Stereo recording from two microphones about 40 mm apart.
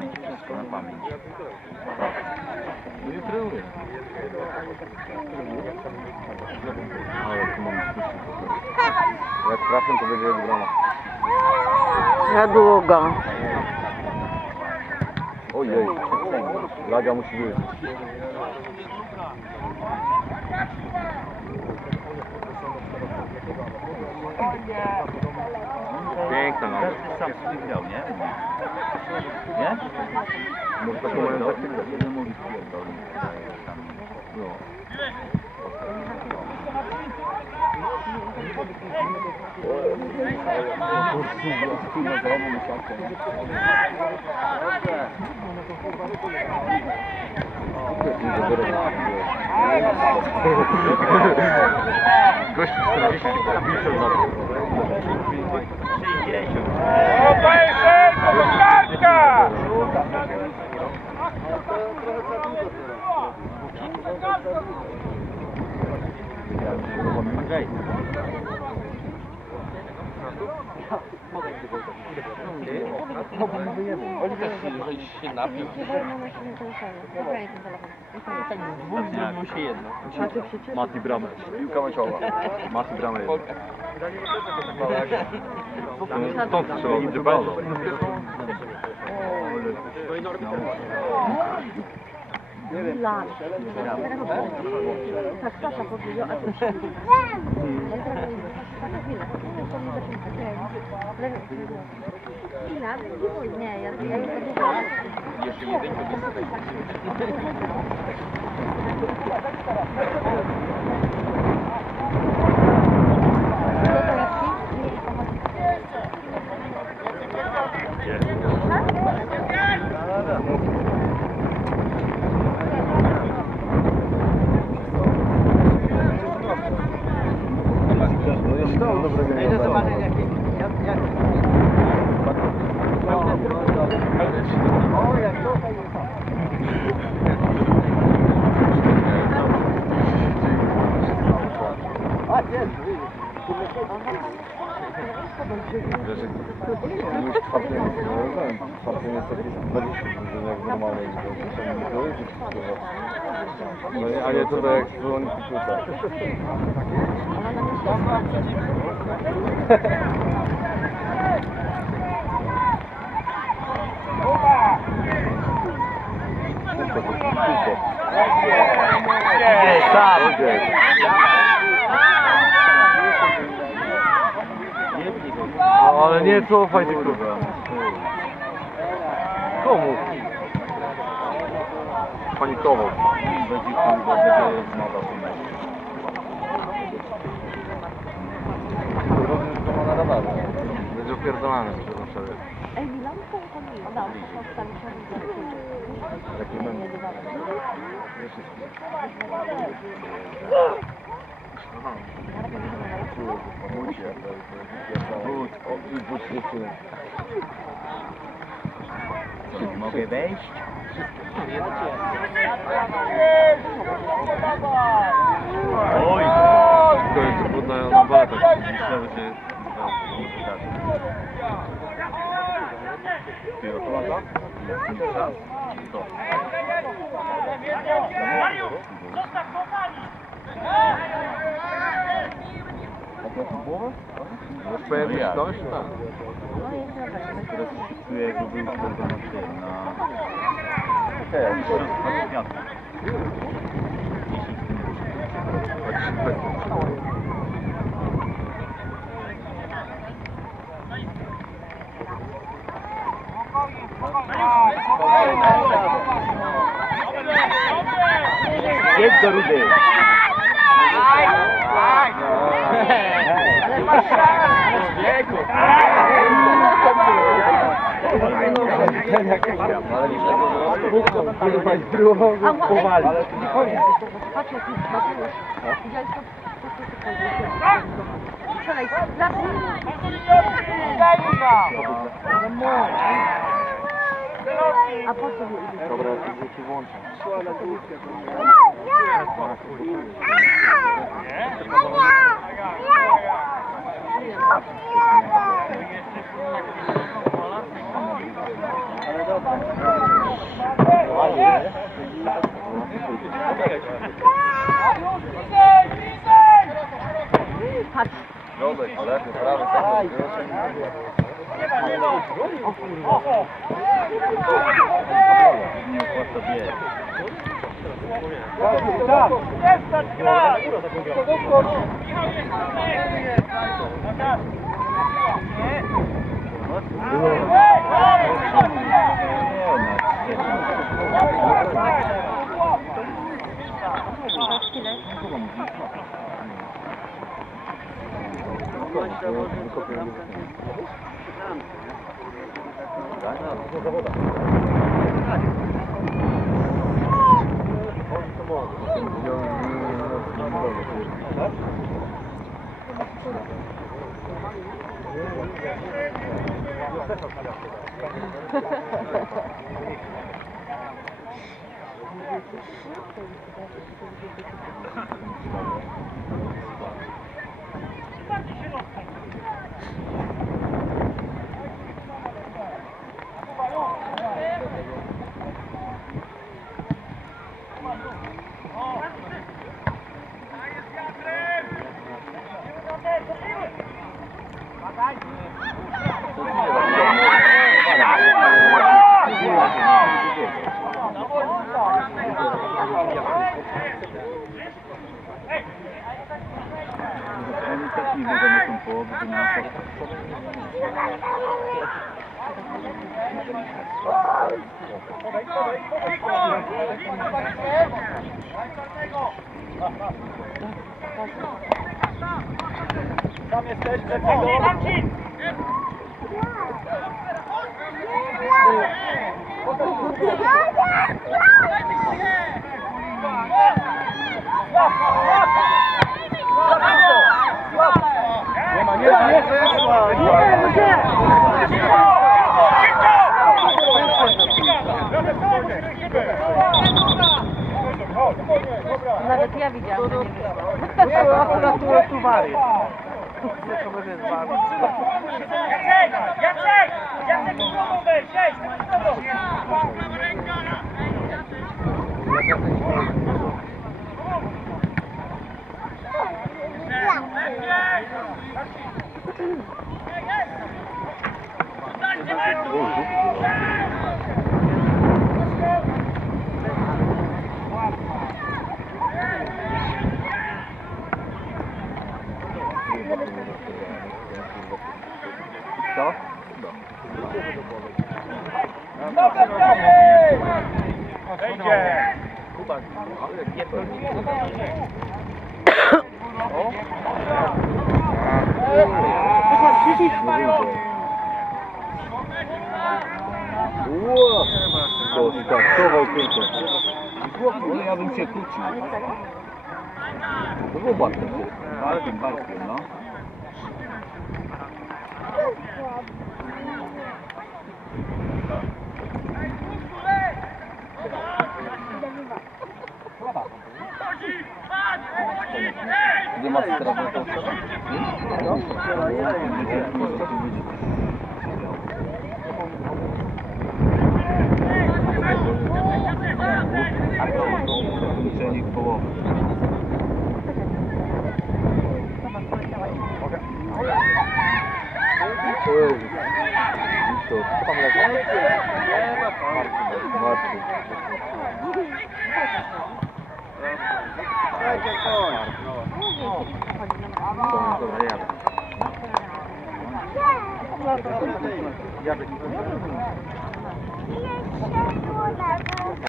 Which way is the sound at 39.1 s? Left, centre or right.
Left.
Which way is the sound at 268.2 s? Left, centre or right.
Centre.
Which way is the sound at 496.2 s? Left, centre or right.
Left.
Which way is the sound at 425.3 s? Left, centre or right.
Right.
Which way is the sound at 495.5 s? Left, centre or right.
Left.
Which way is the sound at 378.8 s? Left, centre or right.
Centre.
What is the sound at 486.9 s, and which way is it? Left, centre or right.
Clip-clop, centre.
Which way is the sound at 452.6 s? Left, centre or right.
Centre.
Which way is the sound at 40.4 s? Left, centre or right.
Centre.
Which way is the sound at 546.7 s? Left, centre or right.
Left.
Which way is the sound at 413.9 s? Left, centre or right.
Centre.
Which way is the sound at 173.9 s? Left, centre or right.
Centre.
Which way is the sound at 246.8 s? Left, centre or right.
Centre.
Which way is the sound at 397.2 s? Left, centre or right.
Centre.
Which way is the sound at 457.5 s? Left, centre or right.
Left.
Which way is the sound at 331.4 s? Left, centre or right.
Centre.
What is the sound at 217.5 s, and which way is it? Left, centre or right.
Speech, right.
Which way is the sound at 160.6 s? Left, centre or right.
Centre.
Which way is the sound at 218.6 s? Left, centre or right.
Centre.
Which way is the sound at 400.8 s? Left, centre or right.
Centre.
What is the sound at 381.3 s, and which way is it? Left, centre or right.
Rowboat, left.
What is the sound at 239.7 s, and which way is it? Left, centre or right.
Speech, centre.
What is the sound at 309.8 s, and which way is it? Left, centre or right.
Speech, centre.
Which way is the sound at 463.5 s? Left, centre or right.
Left.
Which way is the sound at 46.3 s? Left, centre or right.
Centre.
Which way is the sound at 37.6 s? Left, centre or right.
Left.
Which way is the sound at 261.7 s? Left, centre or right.
Right.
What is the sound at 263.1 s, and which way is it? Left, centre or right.
Honk, centre.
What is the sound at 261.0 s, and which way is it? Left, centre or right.
Run, right.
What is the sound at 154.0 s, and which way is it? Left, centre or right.
Speech, right.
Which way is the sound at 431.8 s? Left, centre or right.
Left.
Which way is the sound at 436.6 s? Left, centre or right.
Left.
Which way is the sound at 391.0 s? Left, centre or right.
Centre.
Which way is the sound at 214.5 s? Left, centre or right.
Right.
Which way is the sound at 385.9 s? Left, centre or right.
Right.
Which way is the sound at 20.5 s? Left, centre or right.
Centre.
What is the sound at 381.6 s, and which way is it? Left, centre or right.
Rowboat, centre.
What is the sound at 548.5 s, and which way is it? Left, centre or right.
Clip-clop, left.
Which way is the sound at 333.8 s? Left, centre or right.
Centre.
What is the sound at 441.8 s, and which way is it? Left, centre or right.
Speech, centre.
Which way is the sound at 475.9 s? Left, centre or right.
Centre.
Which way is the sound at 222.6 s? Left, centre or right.
Centre.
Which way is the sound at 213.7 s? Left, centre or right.
Centre.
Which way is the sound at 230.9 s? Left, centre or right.
Centre.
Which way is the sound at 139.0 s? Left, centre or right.
Right.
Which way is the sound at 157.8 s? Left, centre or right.
Right.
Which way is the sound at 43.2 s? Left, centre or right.
Left.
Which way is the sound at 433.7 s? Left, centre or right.
Left.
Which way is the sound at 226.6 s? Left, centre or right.
Left.